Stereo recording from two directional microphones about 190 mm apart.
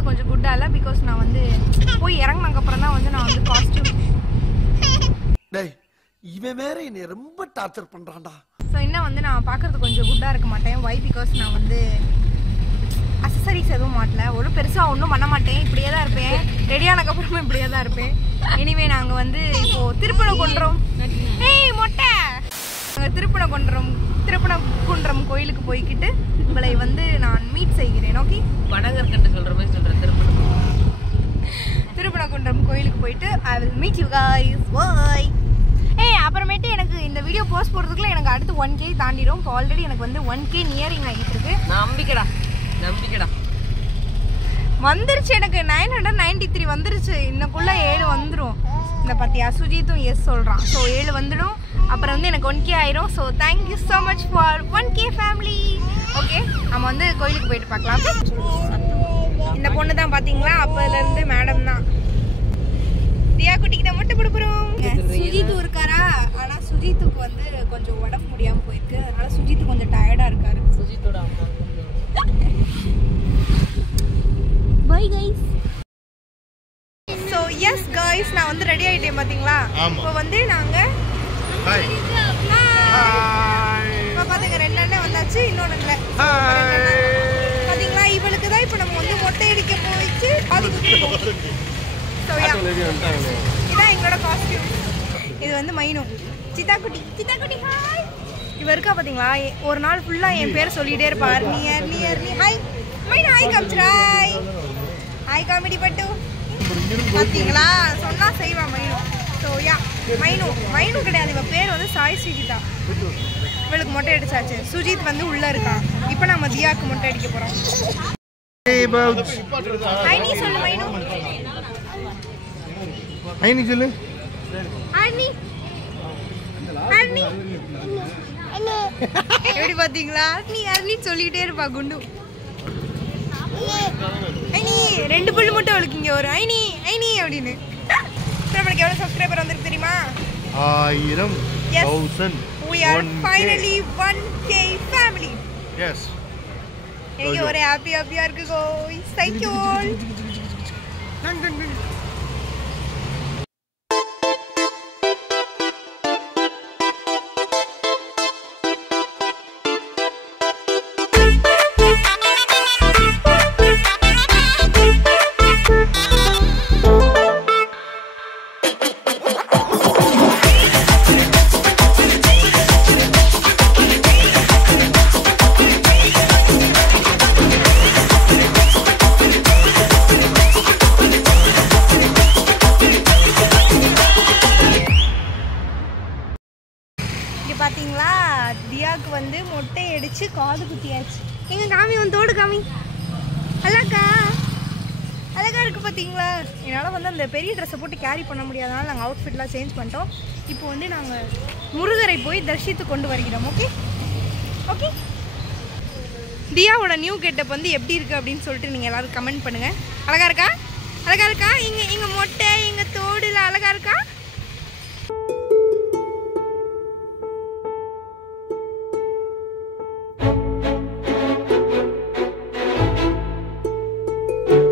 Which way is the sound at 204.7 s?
25° left (ahead or behind).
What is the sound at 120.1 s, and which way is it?
Speech, 10° left (ahead or behind).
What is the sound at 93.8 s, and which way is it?
Speech, 15° left (ahead or behind).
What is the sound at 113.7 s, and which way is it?
Speech, 5° left (ahead or behind).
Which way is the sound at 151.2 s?
10° left (ahead or behind).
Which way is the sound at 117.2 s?
45° right (ahead or behind).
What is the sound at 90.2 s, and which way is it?
Vehicle, 25° left (ahead or behind).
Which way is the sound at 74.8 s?
25° right (ahead or behind).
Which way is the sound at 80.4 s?
25° left (ahead or behind).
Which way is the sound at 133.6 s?
5° right (ahead or behind).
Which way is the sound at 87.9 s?
25° left (ahead or behind).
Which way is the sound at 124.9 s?
55° left (ahead or behind).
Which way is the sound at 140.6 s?
15° left (ahead or behind).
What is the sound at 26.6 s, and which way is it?
Speech, 15° right (ahead or behind).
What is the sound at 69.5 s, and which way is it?
Vehicle, 40° right (ahead or behind).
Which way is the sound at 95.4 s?
20° left (ahead or behind).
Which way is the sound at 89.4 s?
20° left (ahead or behind).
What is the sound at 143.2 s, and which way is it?
A child's voice, 5° right (ahead or behind).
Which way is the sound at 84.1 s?
20° left (ahead or behind).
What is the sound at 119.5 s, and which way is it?
Speech, 45° right (ahead or behind).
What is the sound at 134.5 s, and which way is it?
Speech, 20° left (ahead or behind).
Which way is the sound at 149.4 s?
5° right (ahead or behind).